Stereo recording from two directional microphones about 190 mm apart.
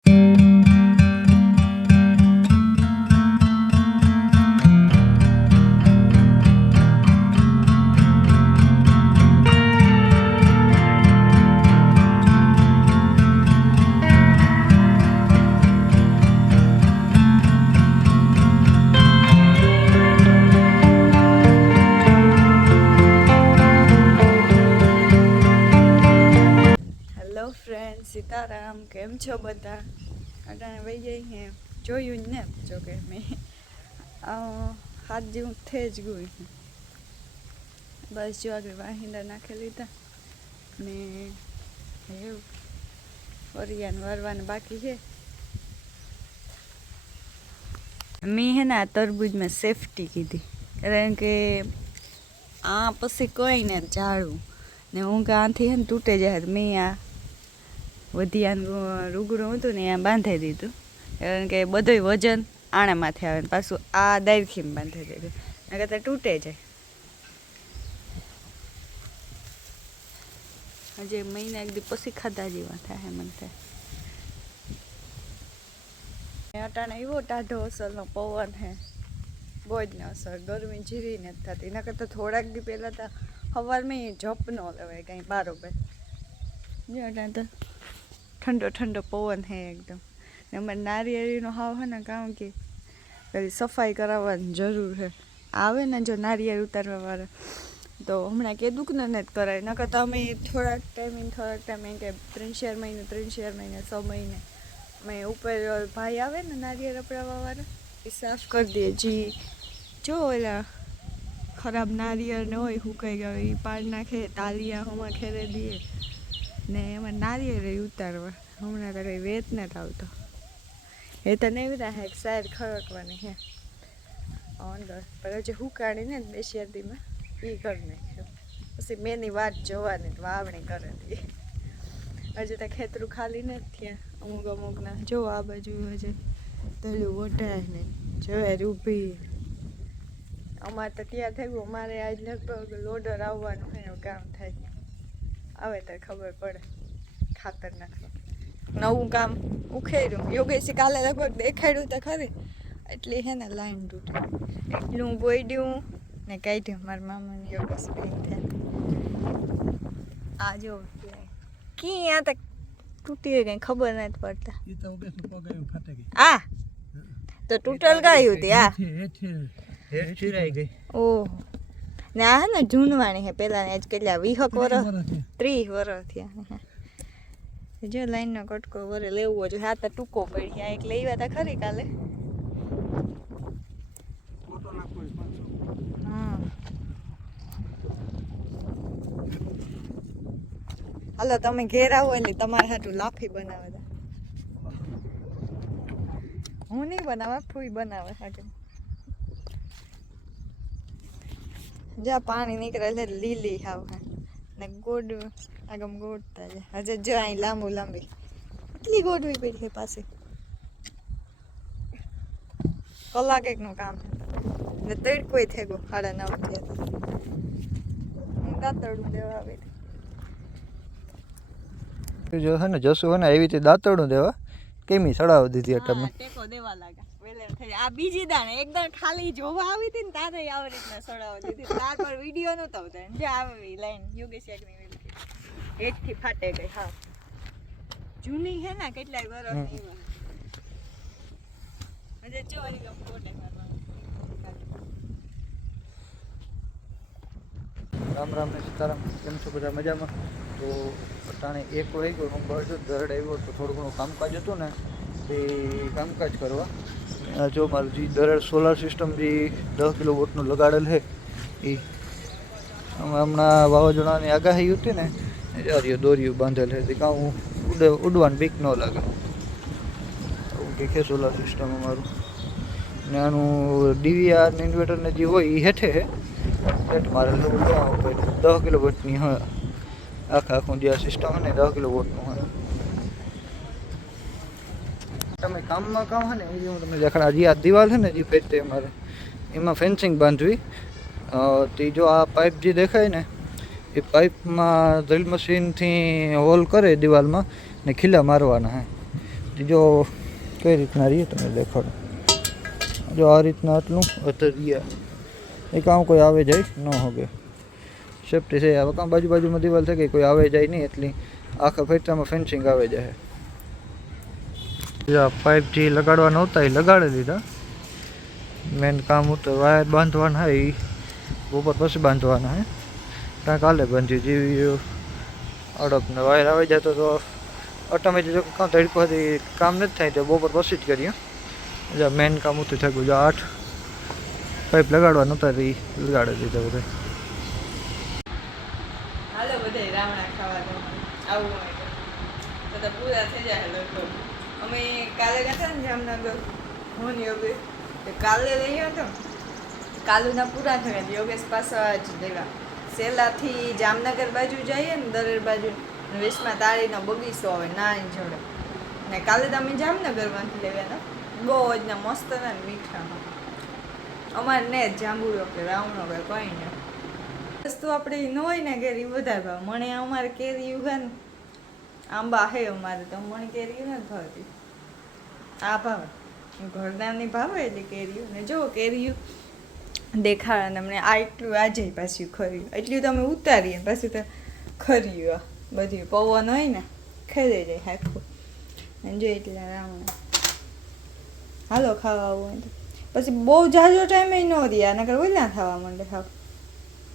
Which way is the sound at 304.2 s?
5° left (ahead or behind).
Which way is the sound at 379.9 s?
5° left (ahead or behind).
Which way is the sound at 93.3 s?
10° right (ahead or behind).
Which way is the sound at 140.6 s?
5° right (ahead or behind).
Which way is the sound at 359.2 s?
Centre (ahead or behind).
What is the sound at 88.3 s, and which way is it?
Speech, 5° right (ahead or behind).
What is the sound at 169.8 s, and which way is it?
Speech, 65° right (ahead or behind).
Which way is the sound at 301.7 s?
30° left (ahead or behind).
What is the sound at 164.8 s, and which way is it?
Speech, 50° left (ahead or behind).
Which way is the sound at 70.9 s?
10° left (ahead or behind).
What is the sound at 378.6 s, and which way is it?
Speech, 40° right (ahead or behind).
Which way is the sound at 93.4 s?
15° right (ahead or behind).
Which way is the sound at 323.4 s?
Centre (ahead or behind).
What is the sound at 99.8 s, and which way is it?
Speech, 30° right (ahead or behind).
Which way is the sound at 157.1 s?
20° right (ahead or behind).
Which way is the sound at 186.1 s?
Centre (ahead or behind).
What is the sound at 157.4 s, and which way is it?
Speech, centre (ahead or behind).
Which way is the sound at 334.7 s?
5° right (ahead or behind).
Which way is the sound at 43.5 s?
5° right (ahead or behind).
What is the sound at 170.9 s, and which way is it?
Speech, 15° right (ahead or behind).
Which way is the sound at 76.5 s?
Centre (ahead or behind).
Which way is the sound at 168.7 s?
55° left (ahead or behind).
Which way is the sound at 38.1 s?
Centre (ahead or behind).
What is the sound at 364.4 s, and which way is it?
A woman's voice, centre (ahead or behind).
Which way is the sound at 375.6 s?
Centre (ahead or behind).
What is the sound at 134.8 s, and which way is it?
Speech, 10° right (ahead or behind).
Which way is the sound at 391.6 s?
30° right (ahead or behind).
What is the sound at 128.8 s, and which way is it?
Speech, 5° right (ahead or behind).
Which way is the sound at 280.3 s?
10° left (ahead or behind).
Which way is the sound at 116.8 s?
5° right (ahead or behind).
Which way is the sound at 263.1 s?
5° left (ahead or behind).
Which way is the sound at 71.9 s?
5° right (ahead or behind).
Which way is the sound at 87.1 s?
75° right (ahead or behind).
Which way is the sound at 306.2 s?
5° left (ahead or behind).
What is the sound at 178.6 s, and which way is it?
Speech, 20° right (ahead or behind).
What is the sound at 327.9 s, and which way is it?
Speech, centre (ahead or behind).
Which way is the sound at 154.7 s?
5° right (ahead or behind).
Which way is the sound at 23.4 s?
Centre (ahead or behind).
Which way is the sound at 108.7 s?
20° right (ahead or behind).